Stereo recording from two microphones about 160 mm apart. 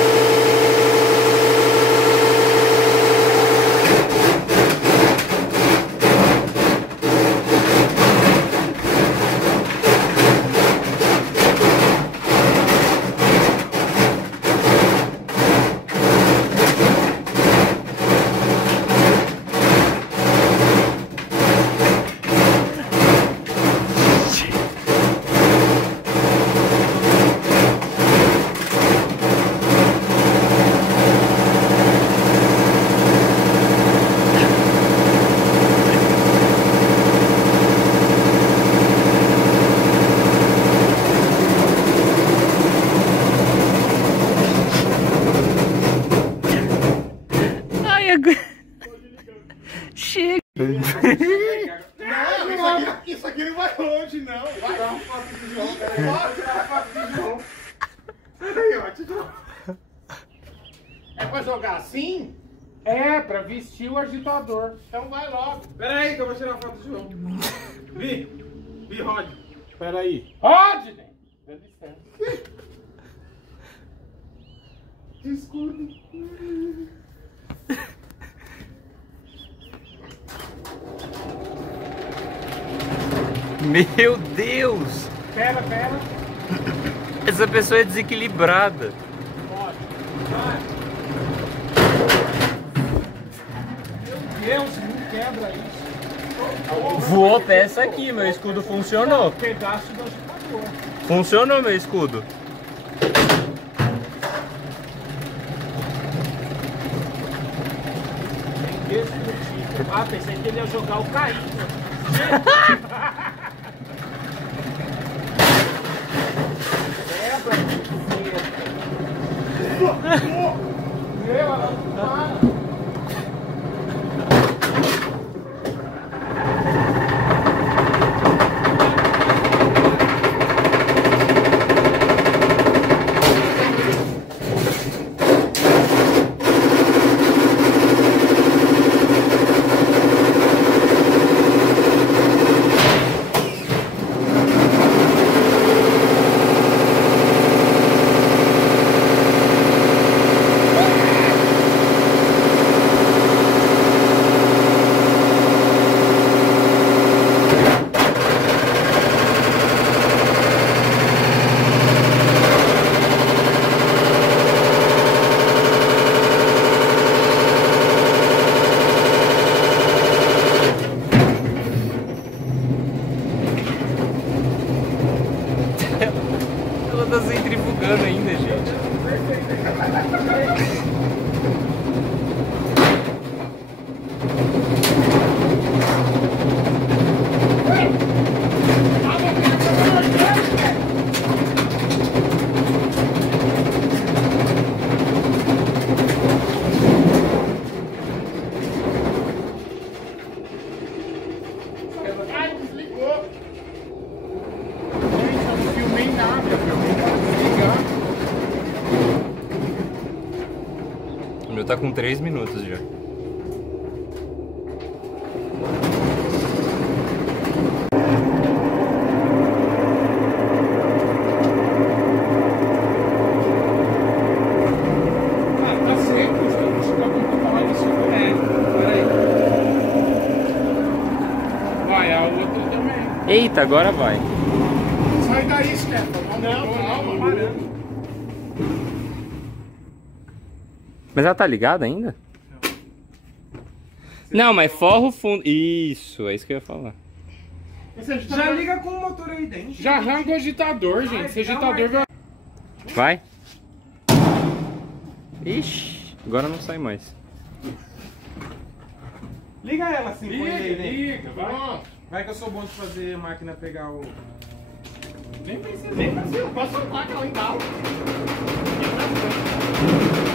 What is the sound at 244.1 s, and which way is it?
Speech, 35° right (ahead or behind).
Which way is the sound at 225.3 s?
10° right (ahead or behind).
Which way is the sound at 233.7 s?
25° right (ahead or behind).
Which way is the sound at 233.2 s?
10° right (ahead or behind).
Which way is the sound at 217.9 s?
10° right (ahead or behind).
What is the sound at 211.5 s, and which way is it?
Speech, 5° left (ahead or behind).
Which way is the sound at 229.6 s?
40° right (ahead or behind).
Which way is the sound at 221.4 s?
10° right (ahead or behind).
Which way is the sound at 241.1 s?
15° right (ahead or behind).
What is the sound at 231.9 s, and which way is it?
Vehicle, 90° right.